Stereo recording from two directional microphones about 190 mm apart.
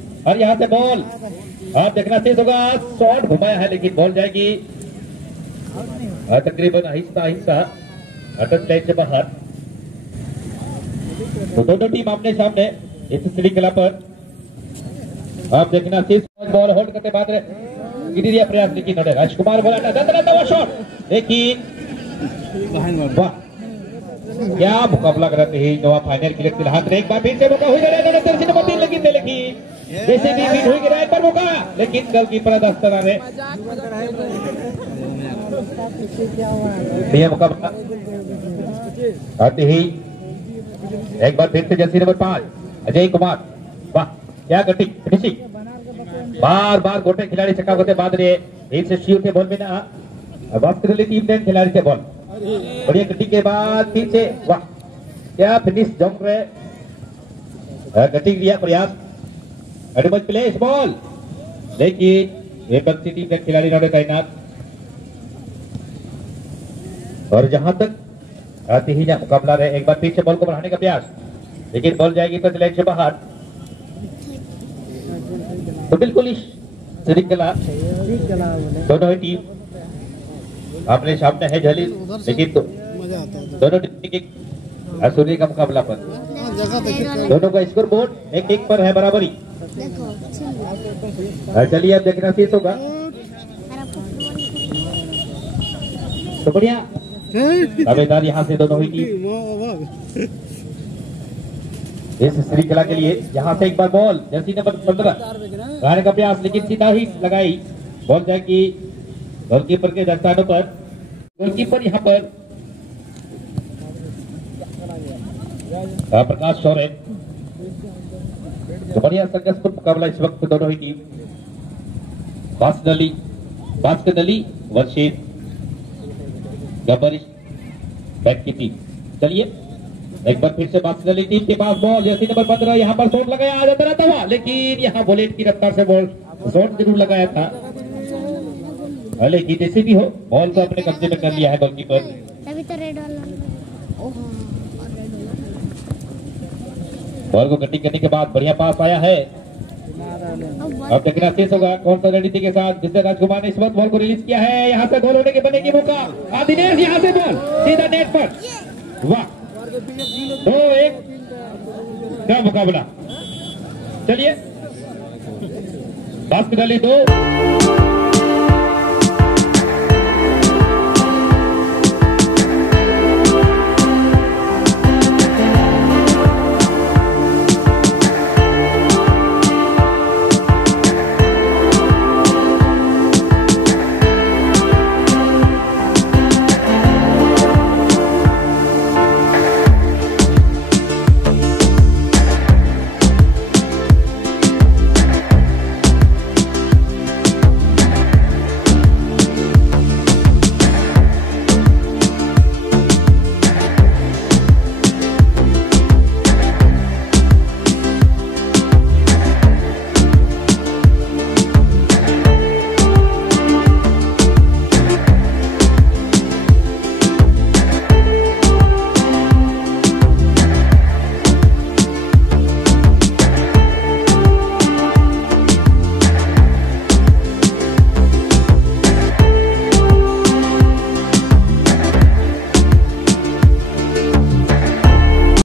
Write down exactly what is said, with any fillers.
और यहाँ से बॉल और देखना तेज होगा, शॉट घुमाया है लेकिन बॉल जाएगी तकरीबन आहिस्ता आहिस्ता अटक लाइन से बाहर। तो दोनों टीम आमने सामने इस श्रृंखला पर। आप देखना तेज बॉल होल्ड करते बाद दिया प्रयास लेकिन राजकुमार बोला था शॉट लेकिन वाह क्या मुकाबला करते हैं नवा फाइनल के लिए फिलहाल। एक बार फिर से मौका हो गया लेकिन लेकिन जैसे भी बीट हो गया एक बार मौका लेकिन गोलकीपर दस्ताना ने दिया मुकाबला आते ही एक बार फिर से जर्सी नंबर पांच अजय कुमार। वाह क्या कटिंग फिनिशिंग, बार बार गोटे खिलाड़ी छक्का होते बाद एक से शिव के बॉल में ना वापस कर ली टीम ने खिलाड़ी से बॉल बढ़िया कटिंग के बाद फिर से वाह क्या फिनिश जम रहे कटिंग दिया प्रयास एडमज प्ले इस बॉल लेकिन ये बक्सी टीम के खिलाड़ी ने तैनात। और जहां तक आते ही ना मुकाबला रहे एक बार फिर से बॉल को बढ़ाने का प्रयास लेकिन बॉल जाएगी तो लाइन से बाहर। तो बिल्कुल इस श्रृंखला दोनों ही टीम आपने सामने है झली लेकिन तो दोनों टीम के सूर्य का मुकाबला पर दोनों का स्कोर बोर्ड एक एक पर है बराबरी। चलिए अब देखना शेष होगा। तो बढ़िया दावेदार यहाँ से दोनों ही टीम इस श्रृंखला के लिए। यहाँ से एक बार बॉल जर्सी नंबर पंद्रह लगाने का प्रयास लेकिन सीधा ही लगाई बॉल जाएगी गोलकीपर के दस्तानों पर। गोलकीपर यहाँ पर प्रकाश सोरेन। तो बढ़िया संघर्षपूर्ण मुकाबला इस वक्त दोनों ही टीम बास्कनली बास्कनली वर्सेस गबरिश बैक की टीम। चलिए एक बार फिर से बास्कनली टीम के पास बॉल जर्सी नंबर पंद्रह यहाँ पर शॉट लगाया जाता रहता हुआ लेकिन यहाँ बुलेट की रफ्तार से बॉल शॉट जरूर लगाया था लेकिन जैसे भी हो बॉल को अपने कब्जे में कर लिया है गोलकीपर। बॉल को कटिंग करने के बाद बढ़िया पास आया है। अब देखना शेष होगा कौन सा रणनीति के साथ जिससे राजकुमार ने इस वक्त बॉल को रिलीज किया है। यहाँ से गोल होने के बने की मौका दिनेश यहाँ से बॉल सीधा नेट पर। वाह दो एक का मुकाबला। चलिए बास्केटबॉल दो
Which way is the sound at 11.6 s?
35° right (ahead or behind).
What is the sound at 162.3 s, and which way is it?
A man's voice, 45° right (ahead or behind).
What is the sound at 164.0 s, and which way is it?
A man's voice, 45° right (ahead or behind).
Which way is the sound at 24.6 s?
30° right (ahead or behind).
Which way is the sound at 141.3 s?
35° right (ahead or behind).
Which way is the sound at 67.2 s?
20° right (ahead or behind).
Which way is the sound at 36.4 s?
45° right (ahead or behind).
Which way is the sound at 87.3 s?
15° right (ahead or behind).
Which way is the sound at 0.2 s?
40° right (ahead or behind).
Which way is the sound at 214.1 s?
Centre (ahead or behind).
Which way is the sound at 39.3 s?
20° right (ahead or behind).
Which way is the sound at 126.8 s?
35° right (ahead or behind).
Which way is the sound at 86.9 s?
5° left (ahead or behind).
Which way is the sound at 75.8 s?
5° right (ahead or behind).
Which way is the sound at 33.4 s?
25° right (ahead or behind).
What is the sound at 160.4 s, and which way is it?
Speech, 45° right (ahead or behind).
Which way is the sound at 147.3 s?
30° right (ahead or behind).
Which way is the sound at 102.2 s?
20° right (ahead or behind).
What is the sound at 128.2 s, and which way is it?
A man's voice, 30° right (ahead or behind).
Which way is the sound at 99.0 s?
55° left (ahead or behind).